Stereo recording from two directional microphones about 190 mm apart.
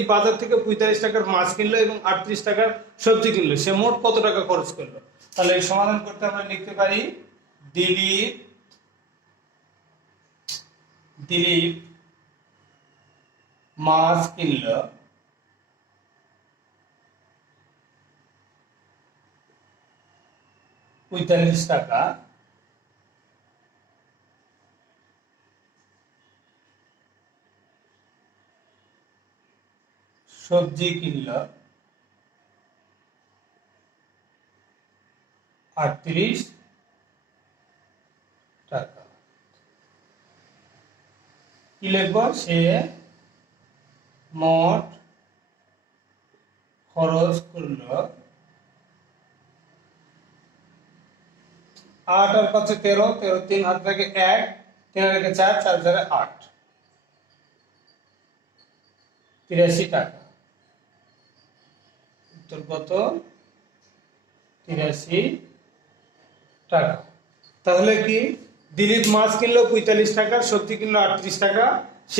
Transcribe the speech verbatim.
বাজার থেকে পঁয়তাল্লিশ টাকার মাছ কিনলো এবং আটত্রিশ টাকার সবজি কিনলো, সে মোট কত টাকা খরচ করলো? তাহলে এই সমাধান করতে আমরা লিখতে পারি দিলীপ দিলীপ মাছ কিনলো পঁয়তাল্লিশ টাকা সবজি কিনল আটত্রিশ টাকা। কি লিখব? সে মোট খরচ করল আট আর পাঁচে তেরো, তেরো তিন হাত রেখে এক, তিন রেখে চার, চার চারে আট, তিরাশি টাকা। উত্তর কত? তিরাশি টাকা। তাহলে কি দিলীপ মাছ কিনলো পঁয়তাল্লিশ টাকা, সবজি কিনলো আটত্রিশ টাকা,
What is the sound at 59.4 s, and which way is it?
Speech, 15° right (ahead or behind).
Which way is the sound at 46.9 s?
20° right (ahead or behind).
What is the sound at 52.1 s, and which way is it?
Speech, 15° right (ahead or behind).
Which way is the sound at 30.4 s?
15° right (ahead or behind).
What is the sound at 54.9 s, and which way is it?
A man's voice, 15° right (ahead or behind).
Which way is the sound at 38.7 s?
15° right (ahead or behind).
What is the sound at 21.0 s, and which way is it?
A man's voice, 15° right (ahead or behind).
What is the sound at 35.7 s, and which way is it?
Speech, 15° right (ahead or behind).